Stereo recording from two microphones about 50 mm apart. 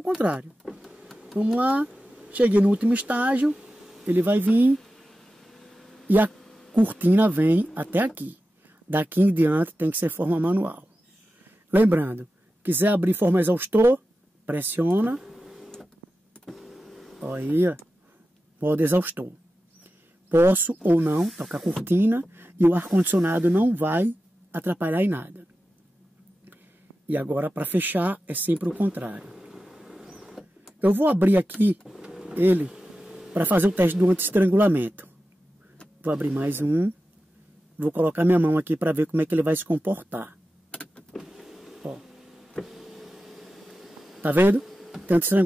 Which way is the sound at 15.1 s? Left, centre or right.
Centre.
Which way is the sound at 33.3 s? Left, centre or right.
Right.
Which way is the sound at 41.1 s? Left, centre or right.
Centre.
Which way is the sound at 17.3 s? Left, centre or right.
Right.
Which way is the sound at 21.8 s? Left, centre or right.
Right.